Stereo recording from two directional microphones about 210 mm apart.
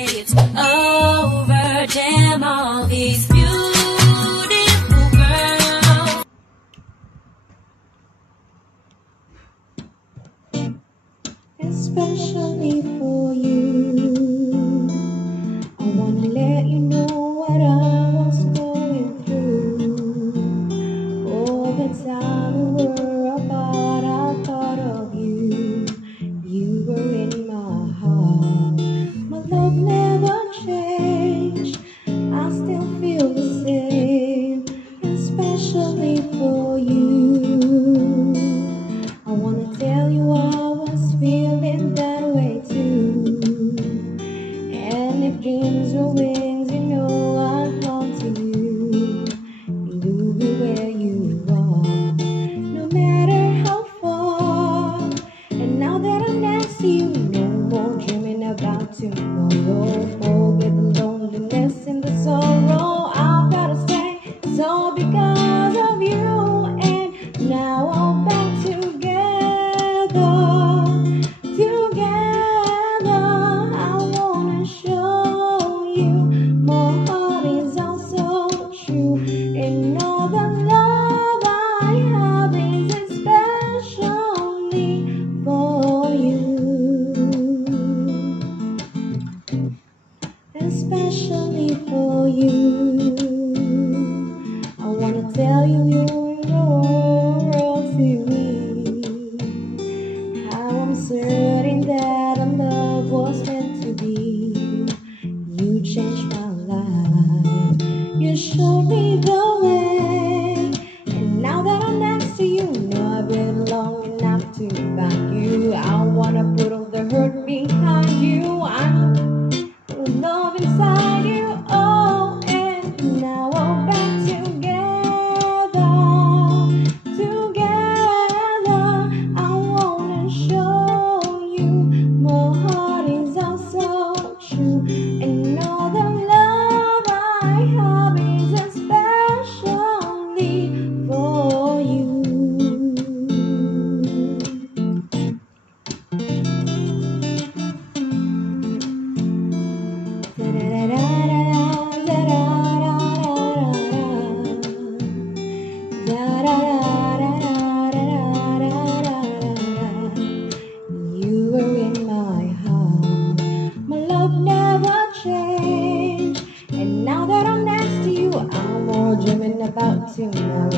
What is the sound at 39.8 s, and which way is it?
Music, 25° left (ahead or behind).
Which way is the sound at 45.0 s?
25° left (ahead or behind).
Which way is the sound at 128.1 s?
25° left (ahead or behind).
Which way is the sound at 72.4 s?
25° left (ahead or behind).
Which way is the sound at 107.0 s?
25° left (ahead or behind).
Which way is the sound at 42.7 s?
25° left (ahead or behind).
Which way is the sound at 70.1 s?
25° left (ahead or behind).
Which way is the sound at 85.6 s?
25° left (ahead or behind).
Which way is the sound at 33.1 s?
25° left (ahead or behind).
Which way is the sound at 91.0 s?
25° left (ahead or behind).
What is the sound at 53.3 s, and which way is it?
Music, 25° left (ahead or behind).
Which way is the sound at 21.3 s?
25° left (ahead or behind).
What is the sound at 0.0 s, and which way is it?
Music, centre (ahead or behind).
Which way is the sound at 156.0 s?
25° left (ahead or behind).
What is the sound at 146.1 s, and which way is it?
Music, 25° left (ahead or behind).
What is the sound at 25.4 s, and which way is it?
Guitar, 25° left (ahead or behind).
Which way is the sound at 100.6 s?
25° left (ahead or behind).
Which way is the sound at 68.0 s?
25° left (ahead or behind).